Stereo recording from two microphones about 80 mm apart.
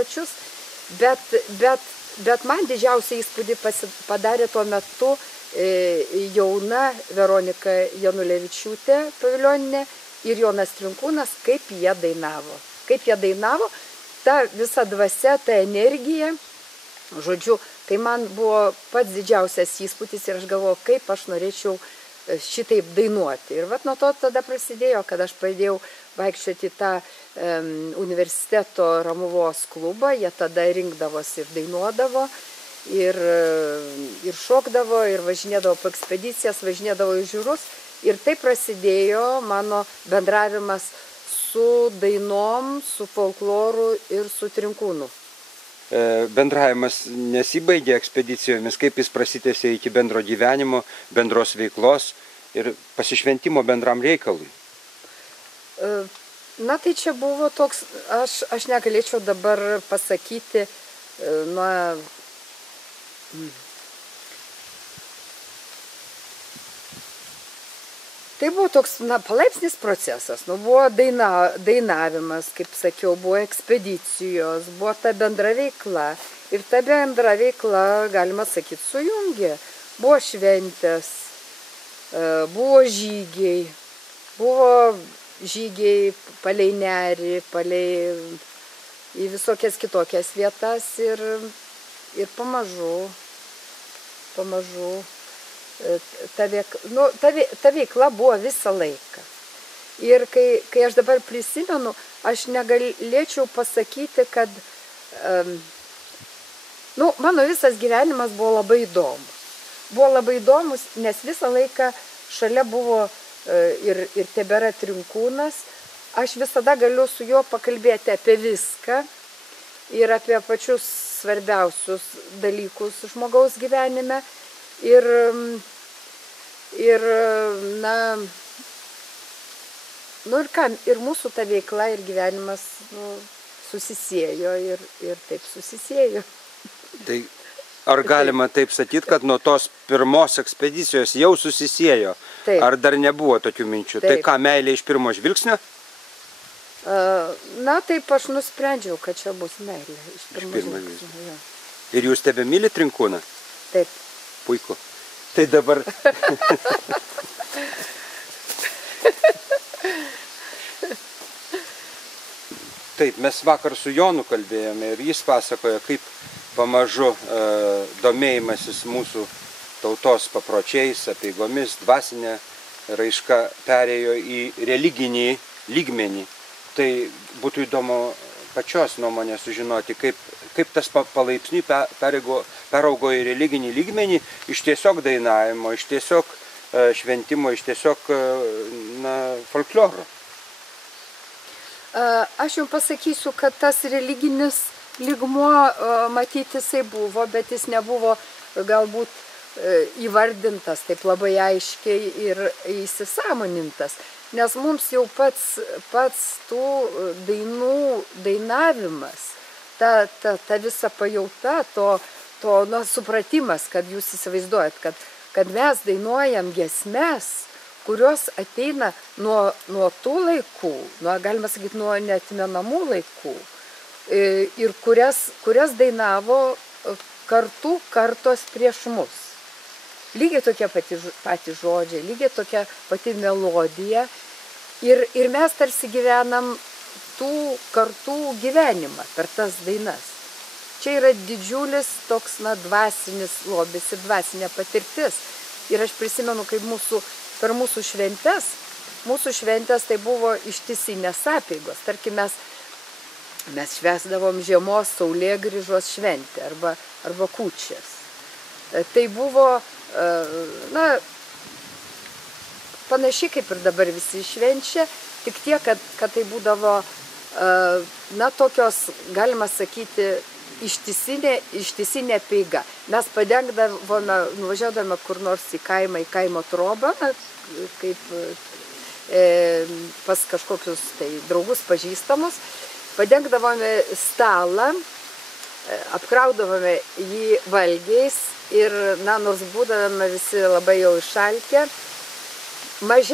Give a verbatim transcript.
pačius, bet, bet, bet man didžiausią įspūdį padarė tuo metu jauna Veronika Janulevičiūtė Pavilioninė ir Jonas Trinkūnas, kaip jie dainavo. Kaip jie dainavo, ta visa dvasia, ta energija, žodžiu, tai man buvo pats didžiausias įspūdis ir aš galvojau, kaip aš norėčiau šitaip dainuoti. Ir vat nuo to tada prasidėjo, kad aš pradėjau vaikščioti tą um, universiteto Ramuvos klubą, jie tada rinkdavosi ir dainuodavo, ir, ir šokdavo, ir važinėdavo po ekspedicijas, važinėdavo į žiūrus. Ir tai prasidėjo mano bendravimas su dainom, su folkloru ir su Trinkūnu. Bendravimas nesibaigė ekspedicijomis, kaip jis prasitęsė iki bendro gyvenimo, bendros veiklos ir pasišventimo bendram reikalui? Na tai čia buvo toks, aš, aš negalėčiau dabar pasakyti, na, tai buvo toks, na, palaipsnis procesas, nu, buvo daina, dainavimas, kaip sakiau, buvo ekspedicijos, buvo ta bendra veikla. Ir ta bendra veikla, galima sakyti, sujungė. Buvo šventės, buvo žygiai, buvo žygiai palei nerį, palei į visokias kitokias vietas ir, ir pamažu, pamažu. Ta veikla, nu, ta, ta veikla buvo visą laiką. Ir kai, kai aš dabar prisimenu, aš negalėčiau pasakyti, kad um, nu, mano visas gyvenimas buvo labai įdomus. Buvo labai įdomus, nes visą laiką šalia buvo uh, ir, ir tebėra Trinkūnas. Aš visada galiu su juo pakalbėti apie viską ir apie pačius svarbiausius dalykus žmogaus gyvenime. Ir, ir, na, nu ir ką, ir mūsų ta veikla ir gyvenimas nu, susisiejo ir, ir taip susisiejo. Tai ar galima taip sakyti, kad nuo tos pirmos ekspedicijos jau susisiejo? Taip. Ar dar nebuvo tokių minčių? Taip. Tai ką, meilė iš pirmo žvilgsnio? Na, taip aš nusprendžiau, kad čia bus meilė iš pirmo žvilgsnio. Ir jūs tebemylit Trinkūną? Taip. Puiku. Tai dabar... Taip, mes vakar su Jonu kalbėjome ir jis pasakoja, kaip pamažu e, domėjimasis mūsų tautos papročiais, apeigomis, dvasinė raiška perėjo į religinį lygmenį. Tai būtų įdomu pačios nuomonę sužinoti, kaip, kaip tas palaipsniui peraugo į religinį lygmenį iš tiesiog dainavimo, iš tiesiog šventimo, iš tiesiog na, folkloro. Aš jums pasakysiu, kad tas religinis lygmuo matyti jisai buvo, bet jis nebuvo galbūt įvardintas taip labai aiškiai ir įsisąmonintas. Nes mums jau pats, pats tų dainų dainavimas, ta, ta, ta visa pajauta, to, to nu, supratimas, kad jūs įsivaizduojat, kad, kad mes dainuojam giesmes, kurios ateina nuo, nuo tų laikų, nuo, galima sakyti, nuo neatmenamų laikų, ir kurias, kurias dainavo kartų kartos prieš mus. Lygiai tokie pati, pati žodžiai, lygiai tokia pati melodija. Ir, ir mes tarsi gyvenam tų kartų gyvenimą per tas dainas. Čia yra didžiulis toks na, dvasinis lobis ir dvasinė patirtis. Ir aš prisimenu, kaip mūsų, per mūsų šventes, mūsų šventes tai buvo ištisinės apeigos. Tarkim, mes, mes švęsdavom žiemos saulėgrįžos šventę arba, arba kūčias. Tai buvo, na, panašiai kaip ir dabar visi švenčia, tik tiek, kad, kad tai būdavo, na, tokios, galima sakyti, ištisinė, ištisinė apeiga. Mes padengdavome, nuvažiuodavome kur nors į kaimą, į kaimo trobą, kaip e, pas kažkokius tai draugus pažįstamus, padengdavome stalą, apkraudavome jį valgiais ir, na, nors būdavome visi labai jau išalkę, mažiau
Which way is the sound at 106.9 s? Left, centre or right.
Centre.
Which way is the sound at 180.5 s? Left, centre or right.
Centre.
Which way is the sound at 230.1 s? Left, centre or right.
Centre.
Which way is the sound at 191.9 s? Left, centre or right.
Centre.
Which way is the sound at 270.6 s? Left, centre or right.
Centre.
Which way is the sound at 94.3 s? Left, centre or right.
Centre.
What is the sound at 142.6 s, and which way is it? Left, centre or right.
Speech, right.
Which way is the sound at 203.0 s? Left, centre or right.
Centre.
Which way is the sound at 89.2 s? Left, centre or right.
Centre.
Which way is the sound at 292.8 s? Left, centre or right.
Centre.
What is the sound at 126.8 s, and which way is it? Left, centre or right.
Speech, centre.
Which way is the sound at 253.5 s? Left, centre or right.
Centre.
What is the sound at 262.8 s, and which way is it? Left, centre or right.
Speech, centre.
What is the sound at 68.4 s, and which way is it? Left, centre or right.
Speech, centre.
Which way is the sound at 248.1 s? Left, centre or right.
Centre.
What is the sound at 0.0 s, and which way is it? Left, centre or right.
Speech, centre.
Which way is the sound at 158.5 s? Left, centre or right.
Centre.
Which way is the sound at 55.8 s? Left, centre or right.
Centre.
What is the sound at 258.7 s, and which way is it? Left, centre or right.
Speech, centre.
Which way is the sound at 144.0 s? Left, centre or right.
Centre.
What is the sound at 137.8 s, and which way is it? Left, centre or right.
Speech, right.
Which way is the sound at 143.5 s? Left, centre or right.
Centre.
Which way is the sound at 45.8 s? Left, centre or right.
Left.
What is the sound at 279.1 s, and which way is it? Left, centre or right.
Speech, centre.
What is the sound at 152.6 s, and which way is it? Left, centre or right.
Speech, centre.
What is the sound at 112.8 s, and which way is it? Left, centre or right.
Speech, centre.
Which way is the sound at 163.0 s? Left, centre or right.
Centre.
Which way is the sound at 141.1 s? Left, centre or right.
Right.